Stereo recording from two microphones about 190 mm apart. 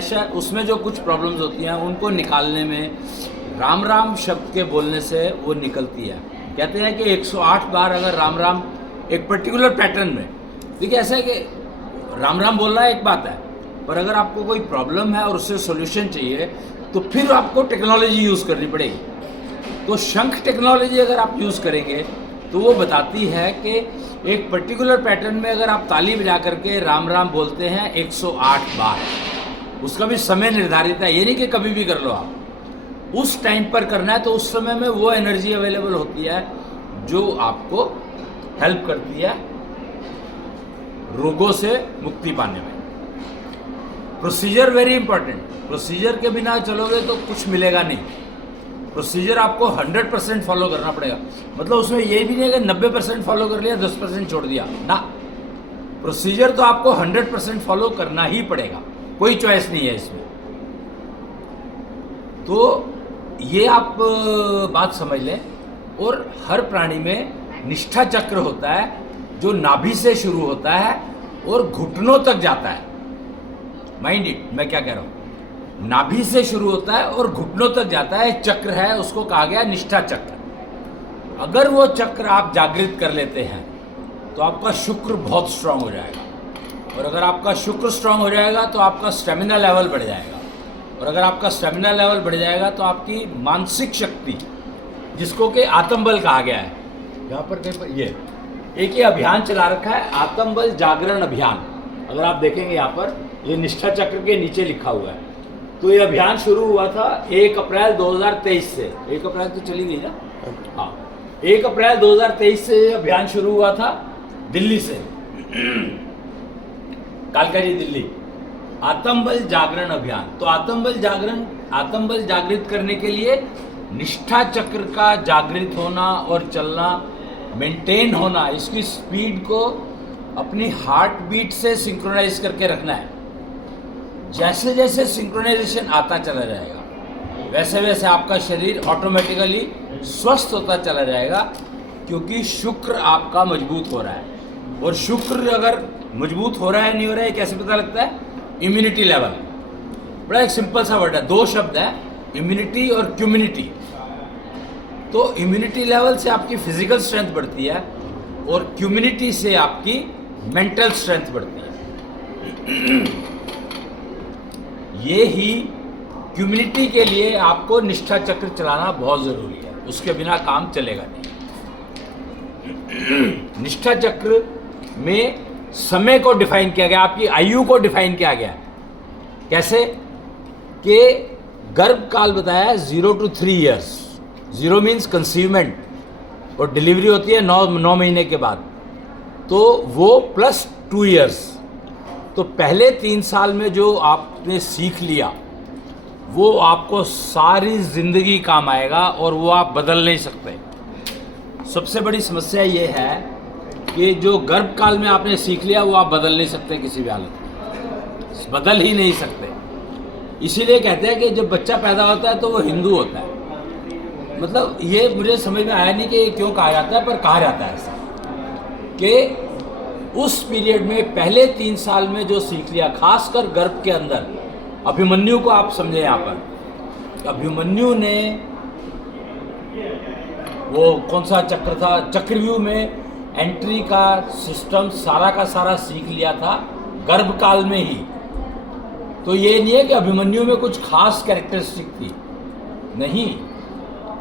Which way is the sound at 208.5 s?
25° right (ahead or behind).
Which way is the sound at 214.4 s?
20° right (ahead or behind).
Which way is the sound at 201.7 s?
15° right (ahead or behind).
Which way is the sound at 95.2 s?
15° right (ahead or behind).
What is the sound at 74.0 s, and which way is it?
A man's voice, 15° right (ahead or behind).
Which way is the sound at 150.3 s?
20° right (ahead or behind).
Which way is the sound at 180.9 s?
15° left (ahead or behind).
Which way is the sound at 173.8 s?
5° left (ahead or behind).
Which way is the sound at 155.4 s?
20° right (ahead or behind).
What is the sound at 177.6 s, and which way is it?
A man's voice, 10° left (ahead or behind).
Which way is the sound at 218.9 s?
15° right (ahead or behind).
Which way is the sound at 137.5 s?
20° right (ahead or behind).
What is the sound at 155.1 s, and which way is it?
A man's voice, 20° right (ahead or behind).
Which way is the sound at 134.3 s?
20° right (ahead or behind).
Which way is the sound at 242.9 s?
20° right (ahead or behind).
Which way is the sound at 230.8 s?
20° right (ahead or behind).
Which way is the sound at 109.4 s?
25° left (ahead or behind).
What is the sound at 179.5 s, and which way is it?
A man's voice, 15° left (ahead or behind).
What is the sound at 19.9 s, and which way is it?
A man's voice, 15° right (ahead or behind).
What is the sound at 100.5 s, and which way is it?
Speech, 20° left (ahead or behind).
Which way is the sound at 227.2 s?
20° right (ahead or behind).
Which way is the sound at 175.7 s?
10° left (ahead or behind).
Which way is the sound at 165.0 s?
20° right (ahead or behind).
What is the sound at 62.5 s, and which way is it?
A man's voice, 15° right (ahead or behind).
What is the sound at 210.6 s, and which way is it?
A man's voice, 25° right (ahead or behind).